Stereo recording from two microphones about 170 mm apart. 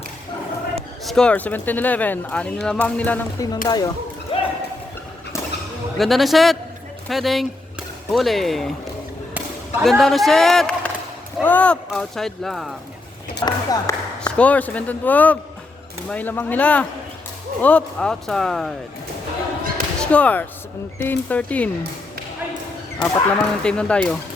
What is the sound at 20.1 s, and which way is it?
Speech, 10° left (ahead or behind).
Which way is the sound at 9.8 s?
Centre (ahead or behind).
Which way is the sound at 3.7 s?
25° left (ahead or behind).